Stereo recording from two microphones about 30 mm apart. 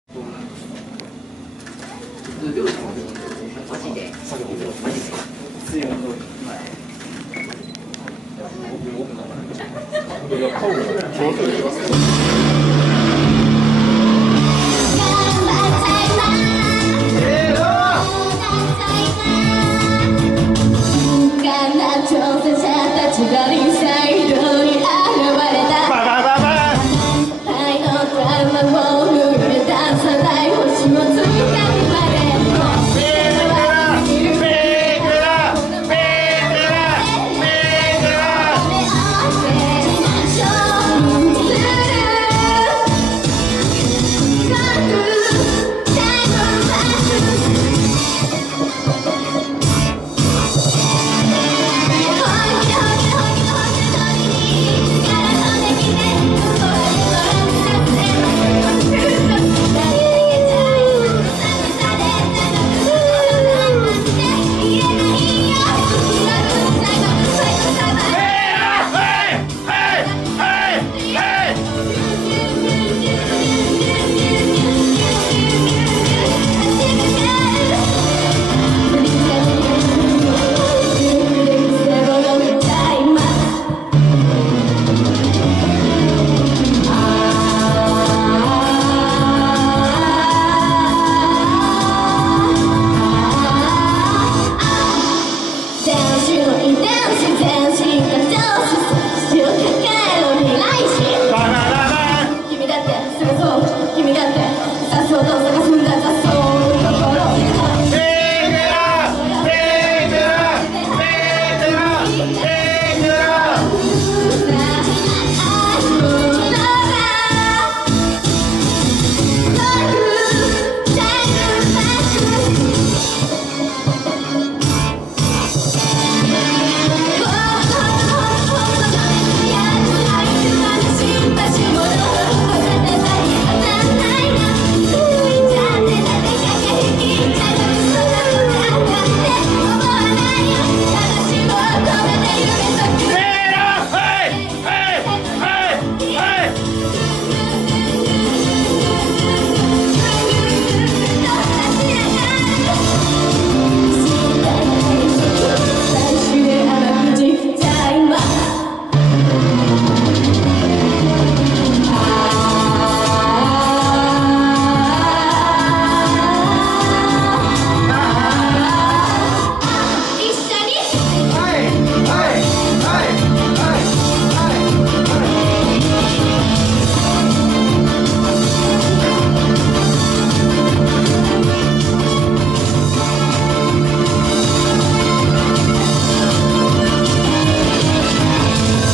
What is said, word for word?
漁師もマジでマジで水温の今いや顔が上手に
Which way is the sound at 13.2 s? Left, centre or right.
Centre.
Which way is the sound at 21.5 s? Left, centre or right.
Centre.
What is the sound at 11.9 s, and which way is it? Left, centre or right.
Music, right.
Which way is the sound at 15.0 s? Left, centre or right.
Centre.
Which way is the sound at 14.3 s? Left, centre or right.
Right.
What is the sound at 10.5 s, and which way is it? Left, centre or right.
Speech, left.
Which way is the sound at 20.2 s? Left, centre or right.
Centre.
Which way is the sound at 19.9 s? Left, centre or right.
Centre.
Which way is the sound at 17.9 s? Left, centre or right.
Centre.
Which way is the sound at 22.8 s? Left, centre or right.
Centre.